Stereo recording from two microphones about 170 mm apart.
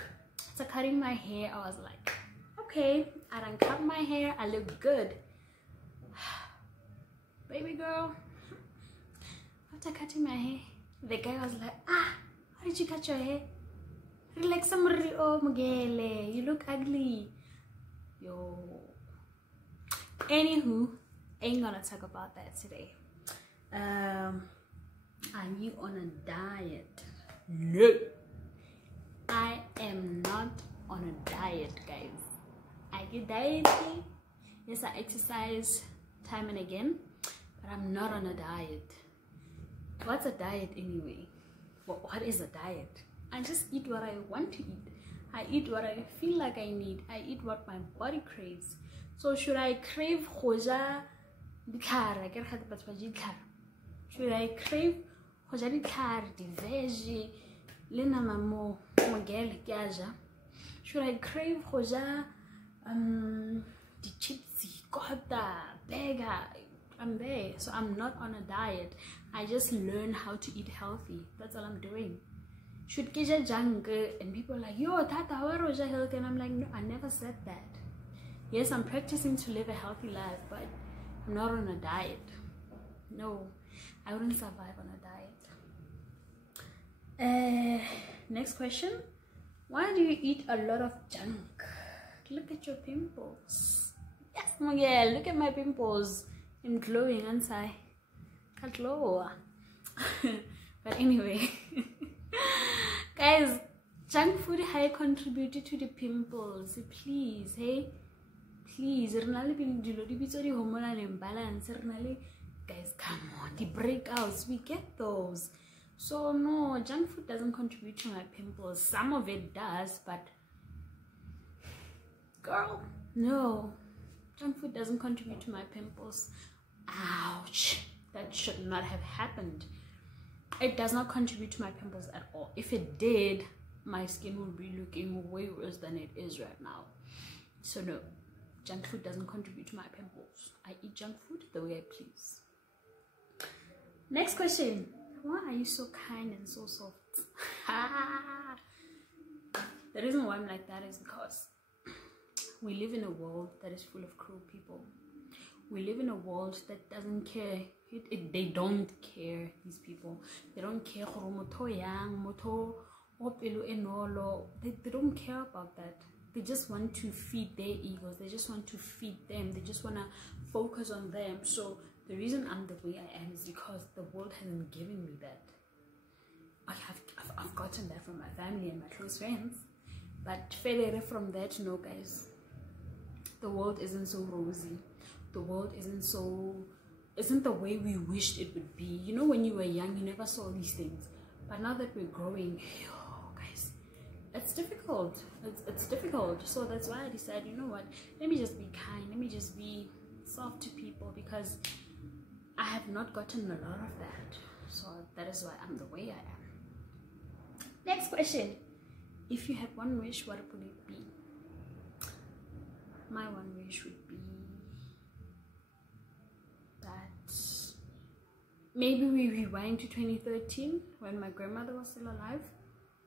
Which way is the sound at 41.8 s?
5° right (ahead or behind).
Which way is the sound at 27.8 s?
5° right (ahead or behind).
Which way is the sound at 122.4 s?
10° right (ahead or behind).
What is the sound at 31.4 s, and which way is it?
A woman's voice, centre (ahead or behind).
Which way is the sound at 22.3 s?
Centre (ahead or behind).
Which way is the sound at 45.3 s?
5° right (ahead or behind).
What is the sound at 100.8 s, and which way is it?
A woman's voice, 5° right (ahead or behind).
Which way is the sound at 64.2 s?
Centre (ahead or behind).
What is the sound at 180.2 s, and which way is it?
A woman's voice, 5° right (ahead or behind).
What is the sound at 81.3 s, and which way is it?
A woman's voice, 5° right (ahead or behind).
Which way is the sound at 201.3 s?
5° right (ahead or behind).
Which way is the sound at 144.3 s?
15° right (ahead or behind).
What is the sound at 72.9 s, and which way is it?
A woman's voice, 5° right (ahead or behind).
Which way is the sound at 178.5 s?
15° right (ahead or behind).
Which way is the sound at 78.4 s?
Centre (ahead or behind).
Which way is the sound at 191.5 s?
10° right (ahead or behind).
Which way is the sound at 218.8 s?
10° right (ahead or behind).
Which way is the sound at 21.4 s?
Centre (ahead or behind).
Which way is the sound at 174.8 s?
10° right (ahead or behind).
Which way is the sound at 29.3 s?
10° right (ahead or behind).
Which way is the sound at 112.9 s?
5° right (ahead or behind).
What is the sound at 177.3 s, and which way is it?
A woman's voice, 15° right (ahead or behind).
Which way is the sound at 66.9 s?
10° right (ahead or behind).